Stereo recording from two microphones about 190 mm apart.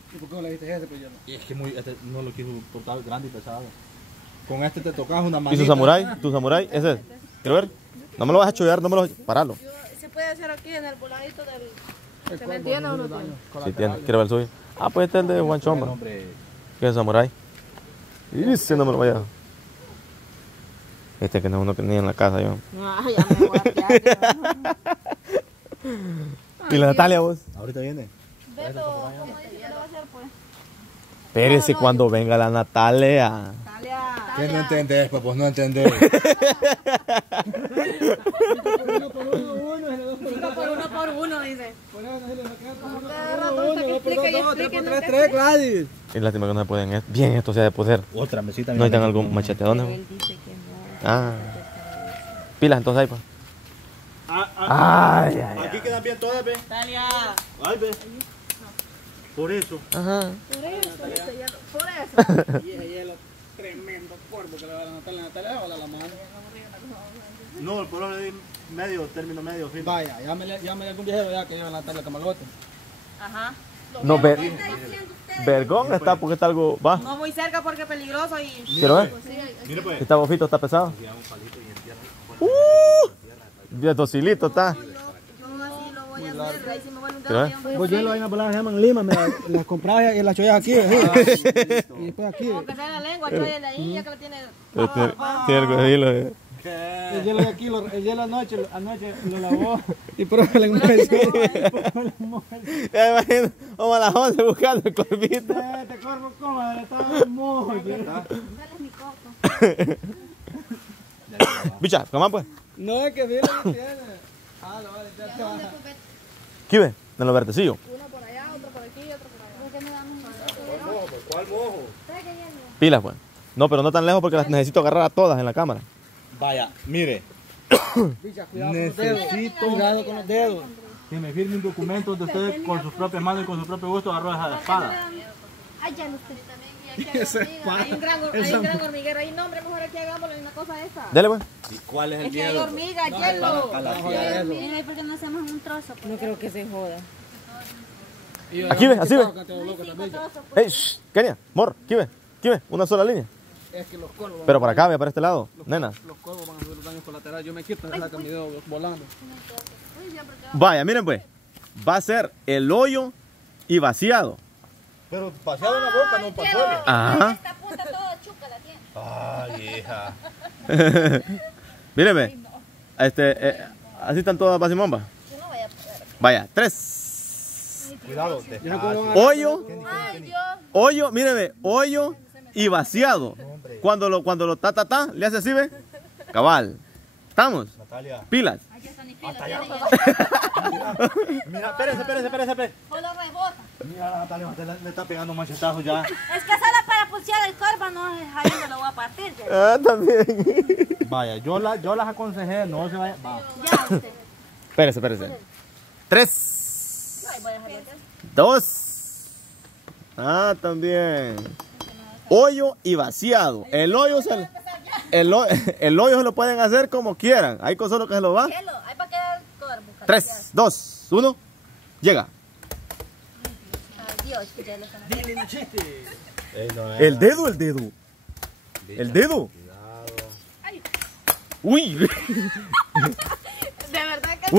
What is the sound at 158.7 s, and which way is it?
Speech, 50° left (ahead or behind).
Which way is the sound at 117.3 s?
10° left (ahead or behind).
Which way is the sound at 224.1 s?
20° left (ahead or behind).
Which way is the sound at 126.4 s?
50° left (ahead or behind).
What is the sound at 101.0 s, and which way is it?
Speech, centre (ahead or behind).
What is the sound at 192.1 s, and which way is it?
Speech, 10° right (ahead or behind).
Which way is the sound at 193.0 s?
25° left (ahead or behind).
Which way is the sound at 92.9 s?
10° left (ahead or behind).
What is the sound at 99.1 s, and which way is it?
Speech, 15° right (ahead or behind).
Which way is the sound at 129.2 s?
30° left (ahead or behind).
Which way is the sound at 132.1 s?
20° right (ahead or behind).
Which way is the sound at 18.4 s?
5° left (ahead or behind).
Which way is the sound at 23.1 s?
5° right (ahead or behind).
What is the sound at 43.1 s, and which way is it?
Speech, 15° left (ahead or behind).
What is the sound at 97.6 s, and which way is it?
A man's voice, 30° right (ahead or behind).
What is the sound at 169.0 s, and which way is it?
Speech, centre (ahead or behind).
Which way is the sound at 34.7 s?
65° right (ahead or behind).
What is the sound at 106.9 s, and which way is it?
Speech, 5° left (ahead or behind).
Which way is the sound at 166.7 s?
5° right (ahead or behind).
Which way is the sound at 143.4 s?
55° right (ahead or behind).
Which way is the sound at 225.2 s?
55° right (ahead or behind).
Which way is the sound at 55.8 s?
50° right (ahead or behind).